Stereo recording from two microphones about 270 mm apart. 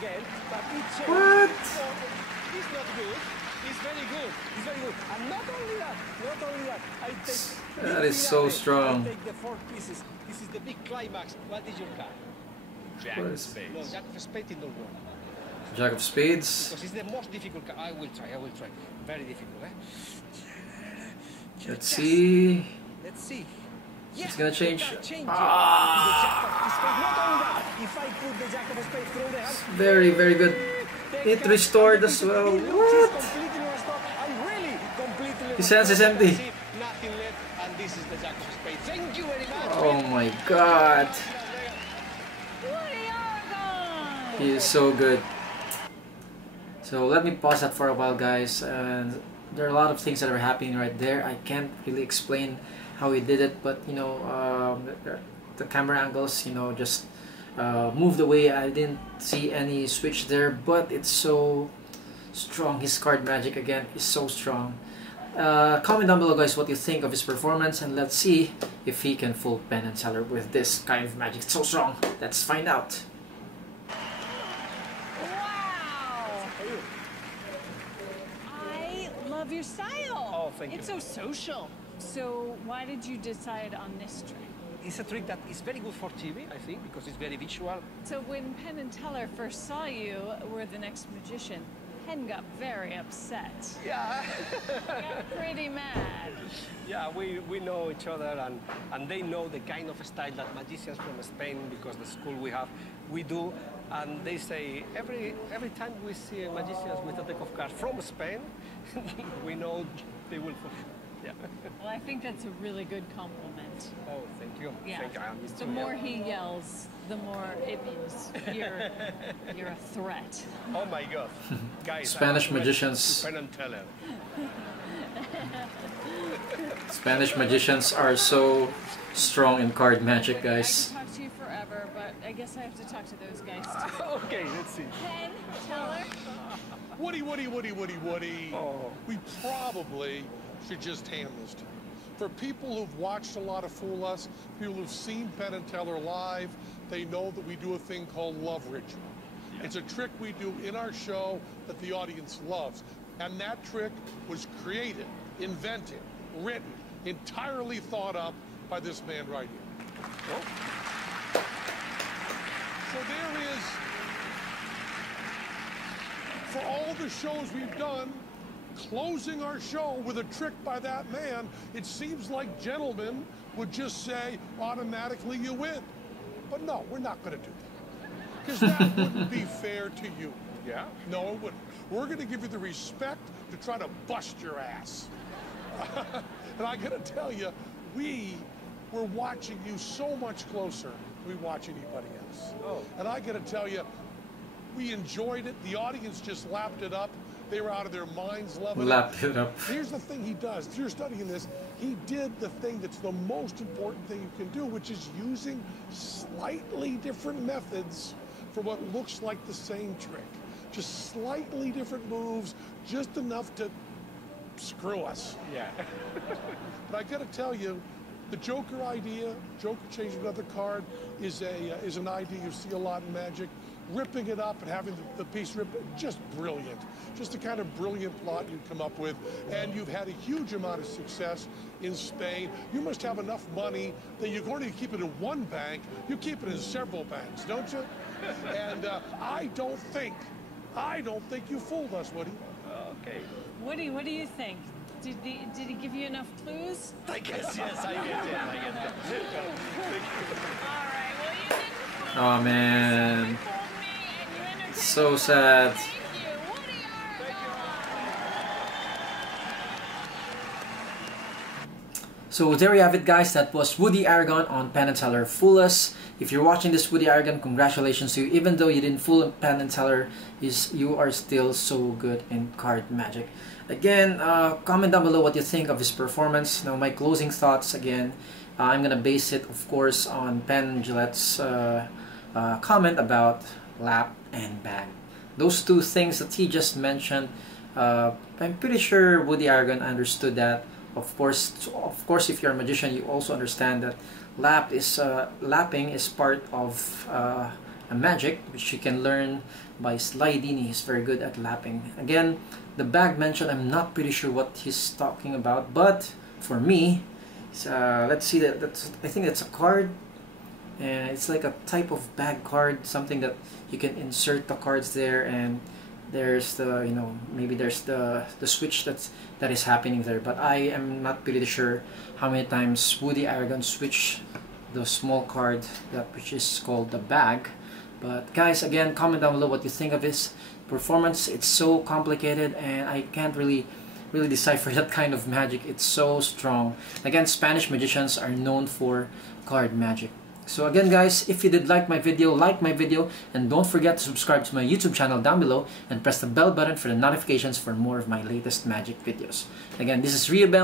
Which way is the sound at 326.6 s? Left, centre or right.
Centre.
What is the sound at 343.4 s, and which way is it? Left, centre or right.
Speech, centre.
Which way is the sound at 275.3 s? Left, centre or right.
Centre.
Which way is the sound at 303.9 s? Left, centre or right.
Centre.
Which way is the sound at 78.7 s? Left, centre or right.
Centre.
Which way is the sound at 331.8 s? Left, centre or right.
Centre.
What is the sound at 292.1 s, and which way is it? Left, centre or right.
Speech, centre.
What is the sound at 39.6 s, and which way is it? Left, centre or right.
Run, left.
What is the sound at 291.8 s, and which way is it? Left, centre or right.
Speech, left.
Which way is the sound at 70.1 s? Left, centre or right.
Centre.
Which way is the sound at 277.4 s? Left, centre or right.
Centre.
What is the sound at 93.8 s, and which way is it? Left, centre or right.
Speech, centre.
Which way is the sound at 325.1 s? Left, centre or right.
Centre.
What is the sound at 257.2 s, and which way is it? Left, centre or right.
Run, centre.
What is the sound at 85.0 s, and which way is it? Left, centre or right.
Speech, centre.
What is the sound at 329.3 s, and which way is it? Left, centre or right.
Speech, centre.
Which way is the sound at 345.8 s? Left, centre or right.
Centre.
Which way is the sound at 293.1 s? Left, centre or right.
Left.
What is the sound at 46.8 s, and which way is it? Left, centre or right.
Speech, centre.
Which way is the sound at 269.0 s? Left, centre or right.
Left.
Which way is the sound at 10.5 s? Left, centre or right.
Centre.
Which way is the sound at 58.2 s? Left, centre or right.
Centre.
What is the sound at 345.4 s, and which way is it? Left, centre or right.
Speech, centre.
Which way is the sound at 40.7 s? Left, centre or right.
Centre.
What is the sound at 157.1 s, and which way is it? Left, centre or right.
Speech, centre.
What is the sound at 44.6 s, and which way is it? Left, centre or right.
Speech, centre.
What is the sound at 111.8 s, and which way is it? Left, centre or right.
Speech, centre.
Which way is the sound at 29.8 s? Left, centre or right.
Centre.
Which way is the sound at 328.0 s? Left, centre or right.
Centre.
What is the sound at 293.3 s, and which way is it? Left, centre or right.
Speech, centre.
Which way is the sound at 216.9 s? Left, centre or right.
Centre.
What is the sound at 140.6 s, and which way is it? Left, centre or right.
Speech, centre.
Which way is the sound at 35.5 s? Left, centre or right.
Centre.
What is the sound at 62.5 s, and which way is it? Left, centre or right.
Speech, centre.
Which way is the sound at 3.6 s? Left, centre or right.
Centre.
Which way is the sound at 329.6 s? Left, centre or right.
Centre.